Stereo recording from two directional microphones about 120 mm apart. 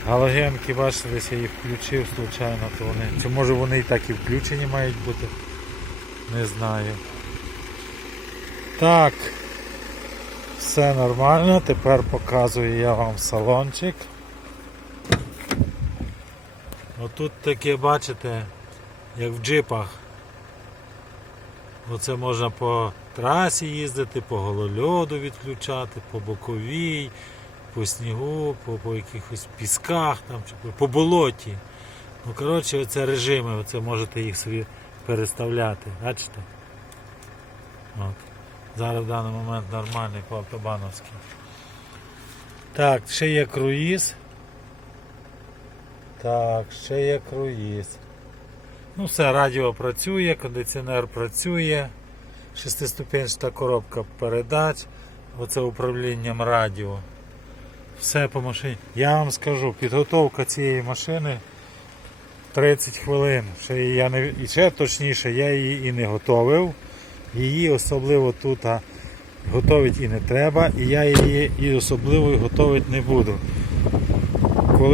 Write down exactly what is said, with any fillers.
Галогенки, бачите, десь я їх включив случайно, то вони, чи може вони і так і включені мають бути, не знаю. Так, все нормально, тепер показую я вам салончик. Отут таке, бачите, як в джипах. Оце можна по трасі їздити, по голольоду відключати, по боковій, по снігу, по, по якихось пісках, там, по болоті. Ну, коротше, оце режими, оце можете їх собі переставляти, бачите? От. Зараз в даний момент нормальний по автобановській. Так, ще є круїз. Так, ще є круїз. Ну все, радіо працює, кондиціонер працює, шестиступенчата коробка передач, оце управлінням радіо. Все по машині. Я вам скажу, підготовка цієї машини тридцять хвилин. Ще я не, і ще точніше, я її і не готовив. Її особливо тут готувати і не треба, і я її і особливо готувати не буду.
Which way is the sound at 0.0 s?
10° right (ahead or behind).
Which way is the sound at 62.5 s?
15° right (ahead or behind).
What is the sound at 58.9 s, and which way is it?
Speech, 30° right (ahead or behind).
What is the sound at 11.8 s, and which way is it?
Speech, 20° right (ahead or behind).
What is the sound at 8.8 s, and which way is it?
Speech, 40° right (ahead or behind).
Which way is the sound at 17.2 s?
5° right (ahead or behind).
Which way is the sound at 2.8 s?
15° right (ahead or behind).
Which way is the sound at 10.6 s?
30° right (ahead or behind).